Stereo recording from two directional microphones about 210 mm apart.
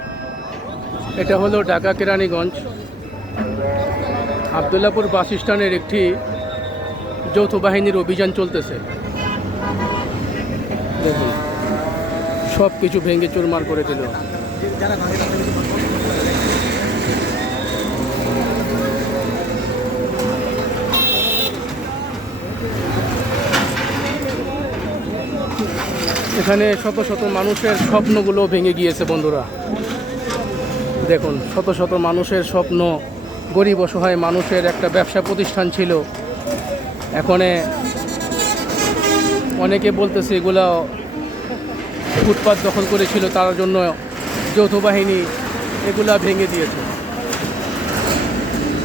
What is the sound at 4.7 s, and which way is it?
A man's voice, 10° left (ahead or behind).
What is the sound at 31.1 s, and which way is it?
Speech, 10° right (ahead or behind).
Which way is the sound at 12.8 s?
30° left (ahead or behind).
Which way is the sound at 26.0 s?
5° right (ahead or behind).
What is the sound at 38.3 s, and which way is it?
Music, 55° right (ahead or behind).